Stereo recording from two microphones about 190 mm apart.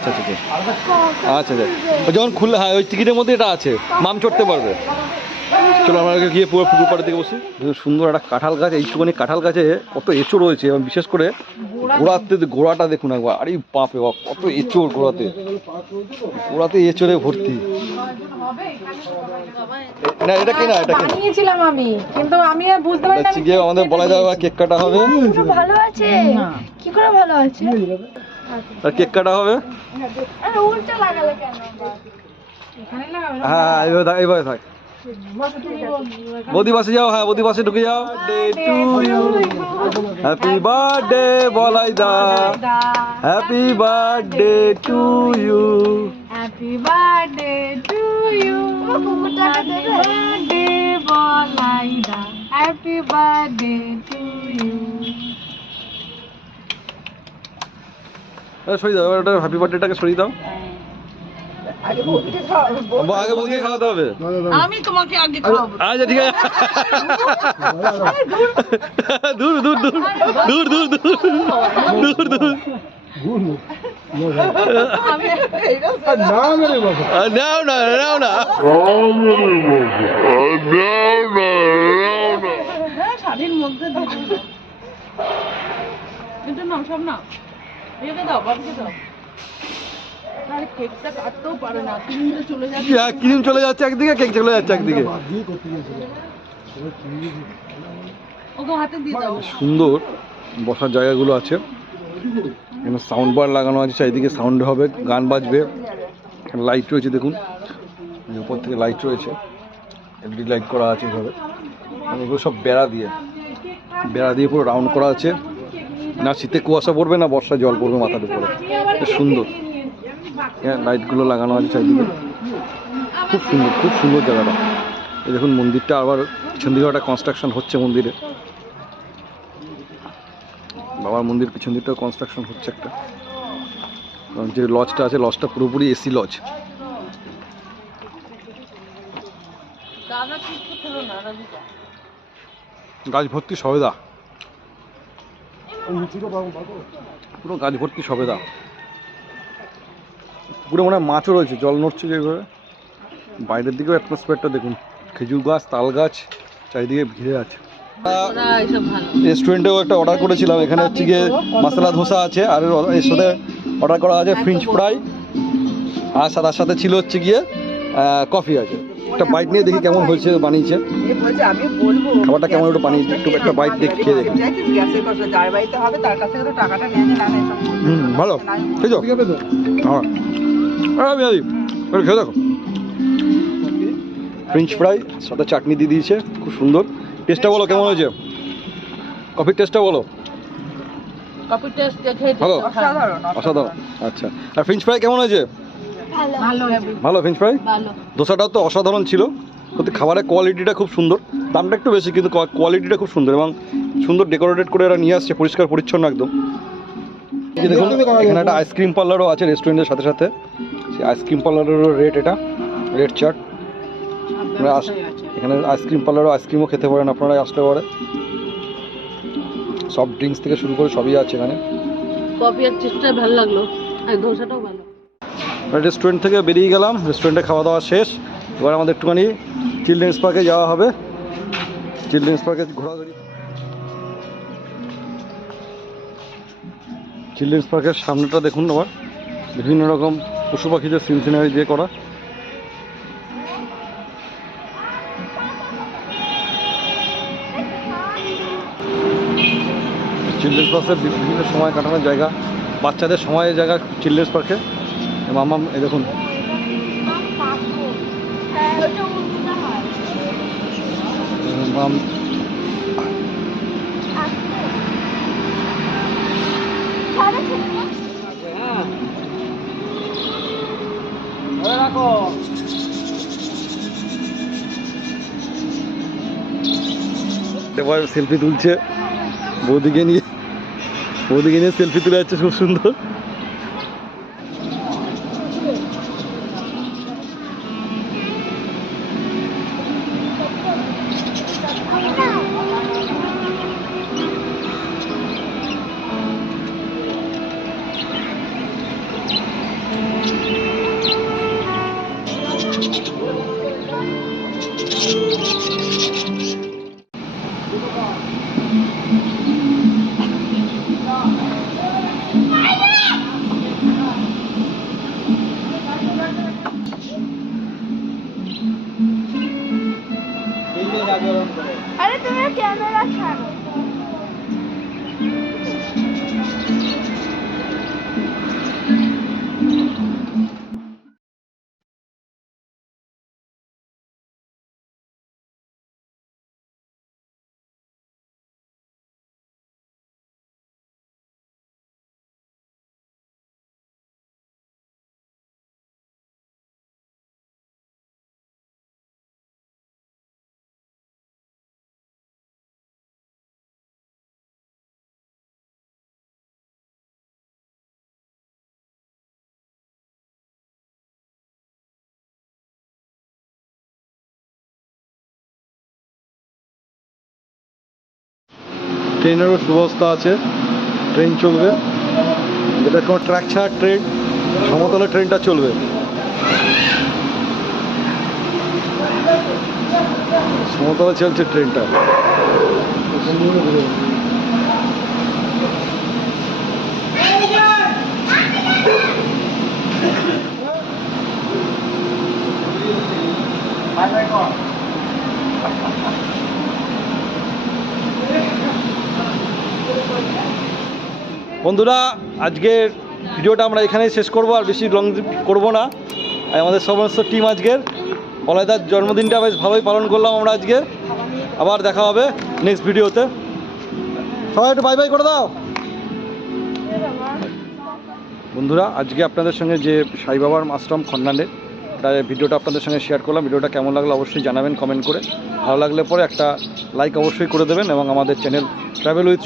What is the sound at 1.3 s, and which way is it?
A man's voice, 5° right (ahead or behind).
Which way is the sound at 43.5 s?
10° left (ahead or behind).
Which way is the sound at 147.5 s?
10° right (ahead or behind).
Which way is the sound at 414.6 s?
20° left (ahead or behind).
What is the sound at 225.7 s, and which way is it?
Speech, 5° left (ahead or behind).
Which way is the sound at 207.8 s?
40° left (ahead or behind).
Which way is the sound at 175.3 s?
35° right (ahead or behind).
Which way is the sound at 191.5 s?
20° right (ahead or behind).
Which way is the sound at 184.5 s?
Centre (ahead or behind).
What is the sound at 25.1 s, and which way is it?
A woman's voice, 50° left (ahead or behind).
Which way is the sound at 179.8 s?
5° right (ahead or behind).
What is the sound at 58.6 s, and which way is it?
A man's voice, 10° left (ahead or behind).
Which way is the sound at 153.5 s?
15° right (ahead or behind).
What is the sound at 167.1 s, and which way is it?
Speech, centre (ahead or behind).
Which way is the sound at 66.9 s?
10° right (ahead or behind).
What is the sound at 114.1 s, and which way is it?
A man's voice, 5° right (ahead or behind).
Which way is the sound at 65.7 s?
10° right (ahead or behind).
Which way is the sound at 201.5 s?
15° right (ahead or behind).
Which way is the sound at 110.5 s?
10° left (ahead or behind).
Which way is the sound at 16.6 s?
Centre (ahead or behind).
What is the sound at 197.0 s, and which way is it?
A man's voice, 10° left (ahead or behind).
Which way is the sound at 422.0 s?
5° left (ahead or behind).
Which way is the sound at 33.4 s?
15° left (ahead or behind).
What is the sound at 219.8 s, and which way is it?
Speech, 5° right (ahead or behind).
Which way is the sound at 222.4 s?
45° right (ahead or behind).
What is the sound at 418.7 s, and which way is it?
Speech, 5° left (ahead or behind).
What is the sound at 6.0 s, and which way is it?
A man's voice, 5° right (ahead or behind).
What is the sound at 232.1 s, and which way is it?
Speech, 15° left (ahead or behind).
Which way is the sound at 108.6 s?
10° left (ahead or behind).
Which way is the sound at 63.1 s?
Centre (ahead or behind).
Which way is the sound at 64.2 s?
20° left (ahead or behind).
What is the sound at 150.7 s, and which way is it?
Speech, 15° right (ahead or behind).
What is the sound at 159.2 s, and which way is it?
A man's voice, centre (ahead or behind).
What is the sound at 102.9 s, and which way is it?
A man's voice, 10° left (ahead or behind).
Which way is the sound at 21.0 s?
20° right (ahead or behind).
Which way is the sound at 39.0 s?
5° left (ahead or behind).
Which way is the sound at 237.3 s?
20° right (ahead or behind).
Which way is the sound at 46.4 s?
5° right (ahead or behind).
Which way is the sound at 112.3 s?
10° left (ahead or behind).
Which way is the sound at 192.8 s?
Centre (ahead or behind).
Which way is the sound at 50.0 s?
35° right (ahead or behind).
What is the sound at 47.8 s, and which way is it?
Child singing, 20° right (ahead or behind).